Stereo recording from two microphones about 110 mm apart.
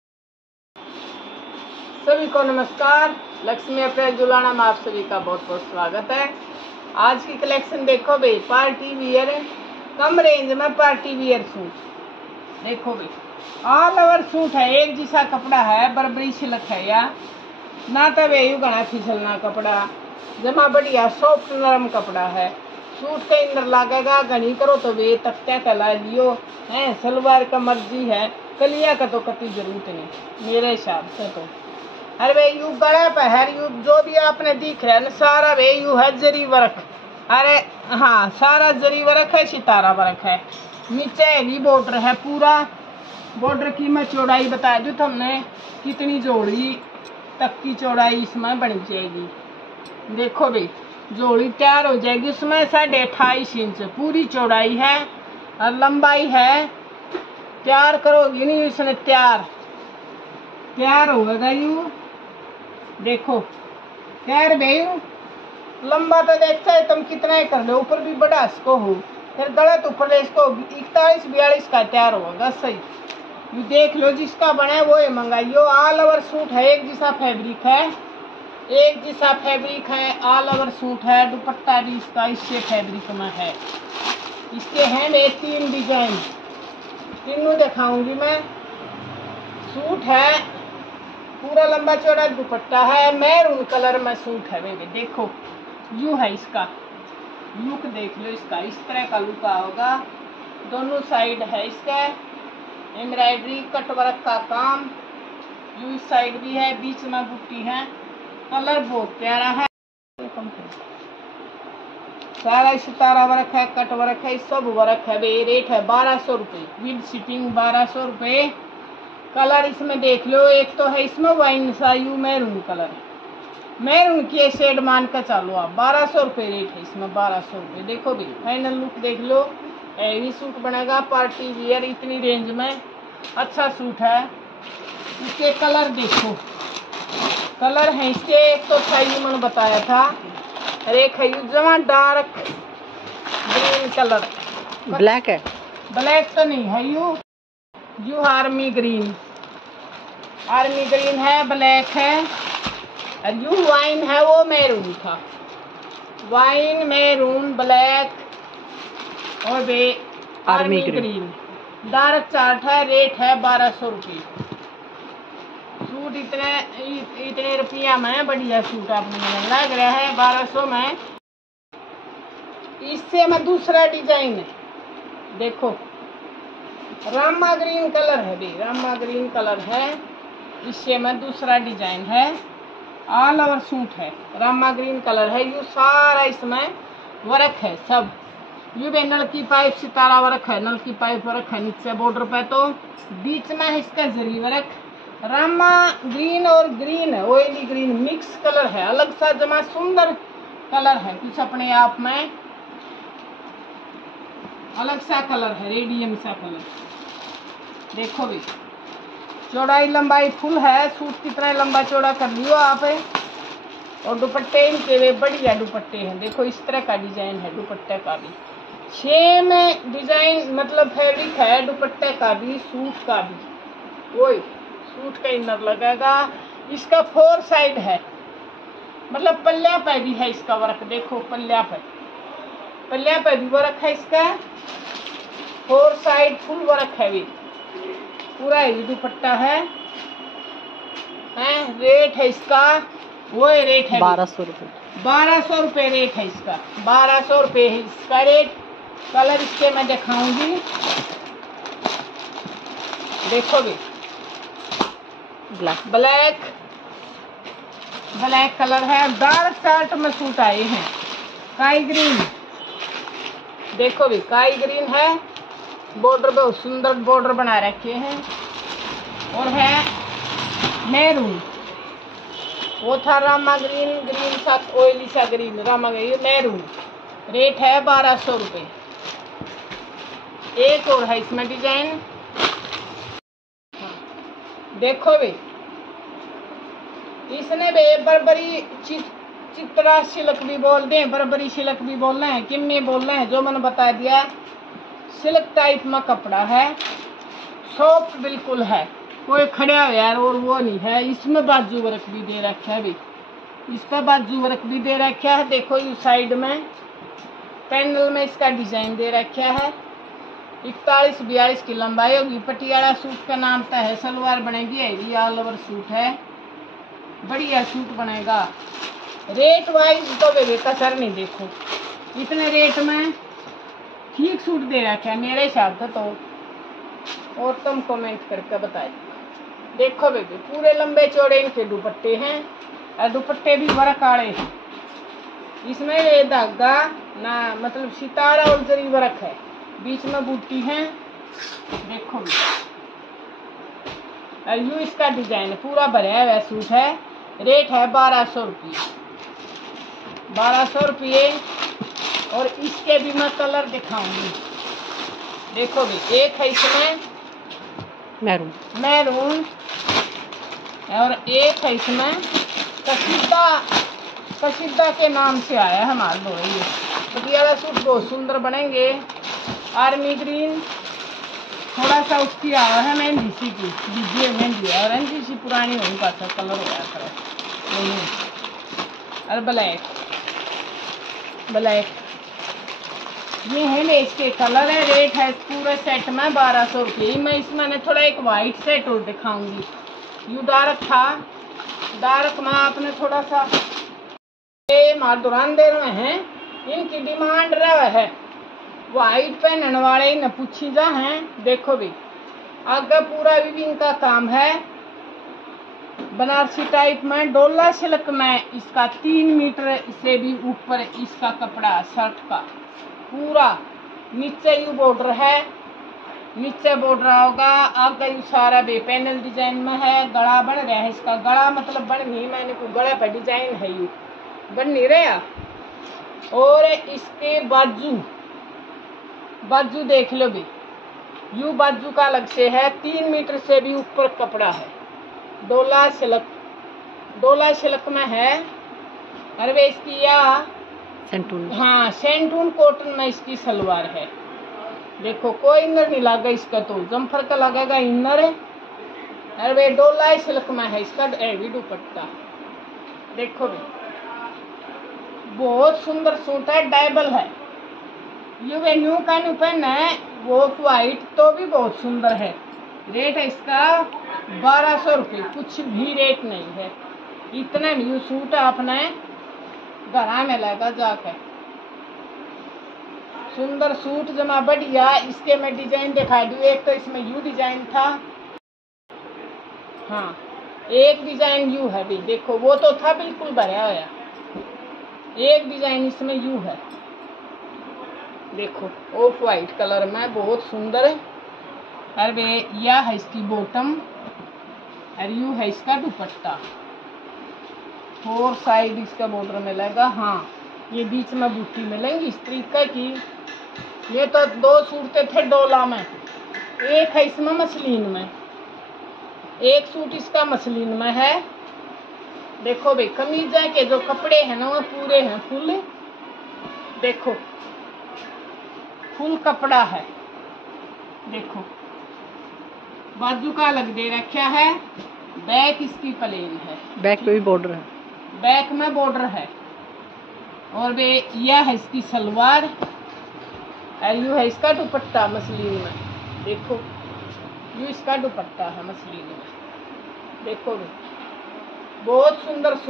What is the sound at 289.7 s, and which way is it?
A man's voice, 65° left (ahead or behind).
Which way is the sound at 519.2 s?
20° left (ahead or behind).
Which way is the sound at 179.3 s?
45° left (ahead or behind).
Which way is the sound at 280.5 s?
5° left (ahead or behind).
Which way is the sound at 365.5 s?
20° left (ahead or behind).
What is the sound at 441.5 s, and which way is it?
A woman's voice, 90° left.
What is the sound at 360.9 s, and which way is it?
Speech, 55° left (ahead or behind).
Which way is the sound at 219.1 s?
35° left (ahead or behind).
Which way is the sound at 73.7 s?
70° left (ahead or behind).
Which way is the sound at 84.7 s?
35° left (ahead or behind).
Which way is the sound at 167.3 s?
20° left (ahead or behind).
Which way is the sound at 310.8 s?
40° left (ahead or behind).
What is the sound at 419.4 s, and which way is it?
A woman's voice, 50° left (ahead or behind).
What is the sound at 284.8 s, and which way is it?
Speech, 45° left (ahead or behind).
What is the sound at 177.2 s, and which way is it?
A woman's voice, 55° left (ahead or behind).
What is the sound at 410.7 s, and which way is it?
A woman's voice, 55° left (ahead or behind).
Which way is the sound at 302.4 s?
35° left (ahead or behind).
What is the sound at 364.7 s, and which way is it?
Speech, 45° left (ahead or behind).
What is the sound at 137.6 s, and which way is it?
Speech, 50° left (ahead or behind).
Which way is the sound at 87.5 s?
40° left (ahead or behind).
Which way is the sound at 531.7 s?
60° left (ahead or behind).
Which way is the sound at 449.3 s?
35° left (ahead or behind).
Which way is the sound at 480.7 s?
35° left (ahead or behind).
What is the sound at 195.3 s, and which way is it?
A woman's voice, 25° left (ahead or behind).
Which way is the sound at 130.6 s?
30° left (ahead or behind).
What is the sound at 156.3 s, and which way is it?
A woman's voice, 60° left (ahead or behind).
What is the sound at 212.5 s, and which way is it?
Speech, 25° left (ahead or behind).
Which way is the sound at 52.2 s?
20° left (ahead or behind).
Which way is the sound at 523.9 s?
20° left (ahead or behind).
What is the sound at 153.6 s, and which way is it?
A woman's voice, centre (ahead or behind).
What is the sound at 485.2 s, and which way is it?
A woman's voice, 45° left (ahead or behind).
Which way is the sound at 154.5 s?
35° left (ahead or behind).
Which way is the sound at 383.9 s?
25° right (ahead or behind).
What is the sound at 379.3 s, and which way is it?
A woman's voice, 35° left (ahead or behind).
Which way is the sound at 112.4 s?
60° left (ahead or behind).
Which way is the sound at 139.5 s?
35° left (ahead or behind).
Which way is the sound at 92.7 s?
55° left (ahead or behind).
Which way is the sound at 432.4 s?
20° left (ahead or behind).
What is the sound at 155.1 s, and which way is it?
A woman's voice, 55° left (ahead or behind).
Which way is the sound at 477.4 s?
70° left (ahead or behind).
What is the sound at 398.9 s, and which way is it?
A woman's voice, 30° left (ahead or behind).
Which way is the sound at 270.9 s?
30° left (ahead or behind).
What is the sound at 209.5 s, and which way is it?
A woman's voice, 35° left (ahead or behind).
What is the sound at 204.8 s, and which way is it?
A woman's voice, 55° left (ahead or behind).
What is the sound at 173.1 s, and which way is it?
Speech, 45° left (ahead or behind).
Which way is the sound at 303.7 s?
20° left (ahead or behind).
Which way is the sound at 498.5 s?
25° left (ahead or behind).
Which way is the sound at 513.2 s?
35° left (ahead or behind).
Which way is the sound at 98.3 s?
15° left (ahead or behind).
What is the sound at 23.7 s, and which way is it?
Speech, 40° left (ahead or behind).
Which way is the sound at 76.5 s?
30° left (ahead or behind).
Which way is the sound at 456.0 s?
30° left (ahead or behind).